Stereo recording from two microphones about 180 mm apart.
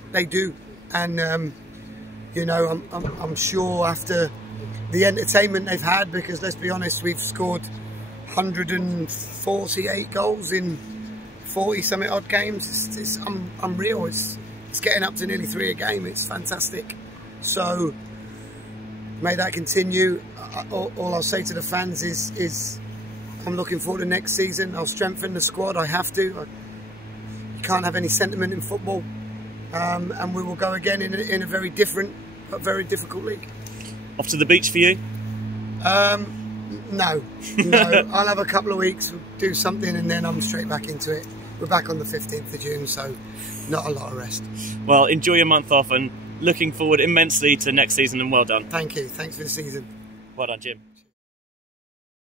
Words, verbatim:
They do, and um, you know, I'm, I'm, I'm sure after the entertainment they've had, because let's be honest, we've scored one hundred forty-eight goals in forty something odd games. It's, it's um, unreal. It's it's getting up to nearly three a game. It's fantastic. So may that continue. All, all I'll say to the fans is is I'm looking forward to next season. I'll strengthen the squad. I have to. I, you can't have any sentiment in football. Um, and we will go again in a, in a very different, but very difficult league. Off to the beach for you? Um, no, no. I'll have a couple of weeks, we'll do something, and then I'm straight back into it. We're back on the fifteenth of June, so not a lot of rest. Well, enjoy your month off, and looking forward immensely to next season, and well done. Thank you. Thanks for the season. Well done, Jim.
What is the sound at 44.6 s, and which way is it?
Speech, 45° right (ahead or behind).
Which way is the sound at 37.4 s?
50° right (ahead or behind).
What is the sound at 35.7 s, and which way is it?
A man's voice, 10° right (ahead or behind).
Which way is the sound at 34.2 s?
50° right (ahead or behind).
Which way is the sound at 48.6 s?
5° right (ahead or behind).